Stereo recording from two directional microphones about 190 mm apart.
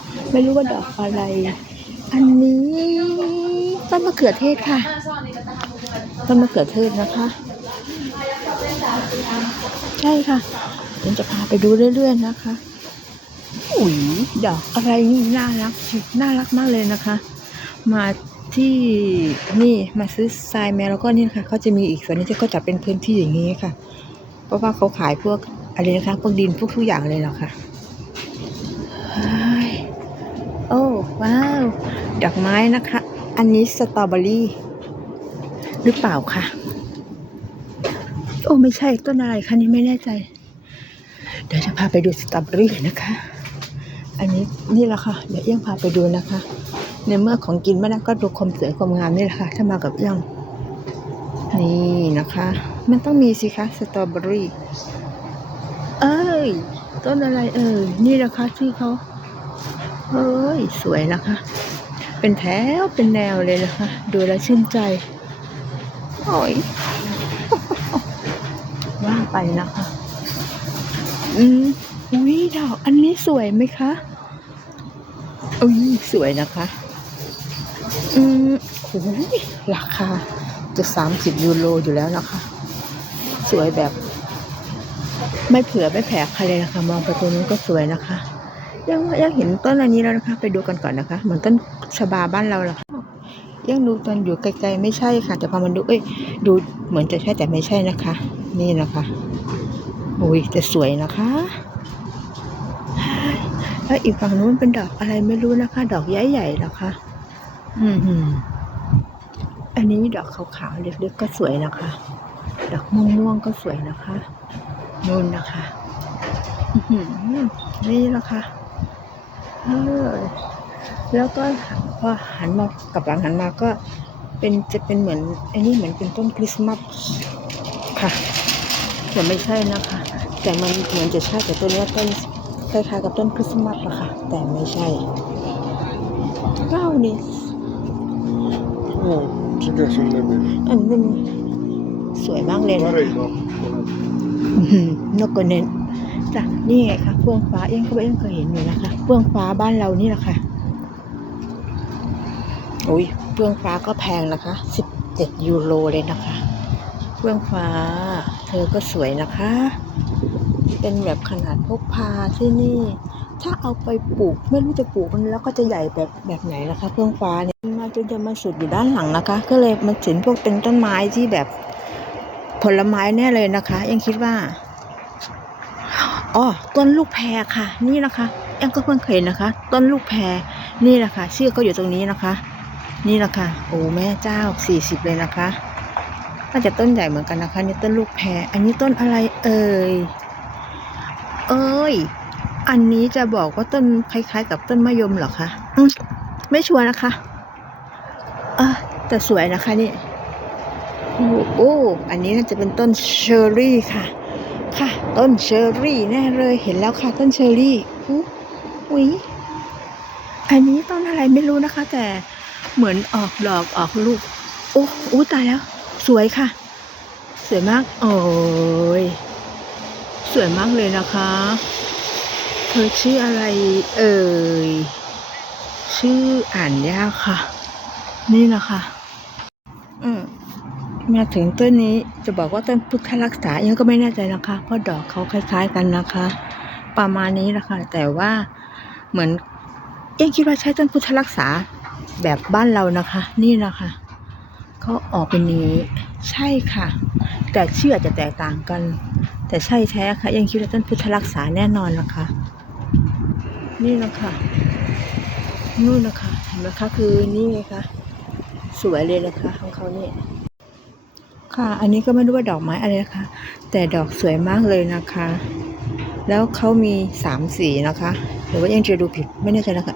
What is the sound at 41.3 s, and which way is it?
Speech, centre (ahead or behind).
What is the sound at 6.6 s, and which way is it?
A woman's voice, 10° right (ahead or behind).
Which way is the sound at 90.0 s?
5° right (ahead or behind).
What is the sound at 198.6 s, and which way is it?
A woman's voice, 5° left (ahead or behind).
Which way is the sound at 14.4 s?
5° right (ahead or behind).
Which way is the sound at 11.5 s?
5° left (ahead or behind).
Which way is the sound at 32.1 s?
5° left (ahead or behind).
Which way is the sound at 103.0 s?
Centre (ahead or behind).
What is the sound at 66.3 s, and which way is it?
Speech, centre (ahead or behind).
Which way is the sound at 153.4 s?
Centre (ahead or behind).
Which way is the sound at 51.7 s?
10° right (ahead or behind).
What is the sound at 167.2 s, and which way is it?
Speech, centre (ahead or behind).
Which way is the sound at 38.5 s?
10° left (ahead or behind).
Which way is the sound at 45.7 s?
5° right (ahead or behind).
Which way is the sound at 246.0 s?
5° left (ahead or behind).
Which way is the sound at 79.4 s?
5° left (ahead or behind).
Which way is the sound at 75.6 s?
10° left (ahead or behind).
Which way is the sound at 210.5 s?
Centre (ahead or behind).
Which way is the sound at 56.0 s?
Centre (ahead or behind).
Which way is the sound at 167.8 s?
15° left (ahead or behind).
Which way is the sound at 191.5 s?
Centre (ahead or behind).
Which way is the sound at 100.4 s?
5° left (ahead or behind).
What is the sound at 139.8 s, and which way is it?
Speech, 35° right (ahead or behind).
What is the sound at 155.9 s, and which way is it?
Speech, 5° right (ahead or behind).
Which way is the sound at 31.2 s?
Centre (ahead or behind).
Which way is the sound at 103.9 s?
Centre (ahead or behind).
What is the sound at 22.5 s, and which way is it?
Speech, centre (ahead or behind).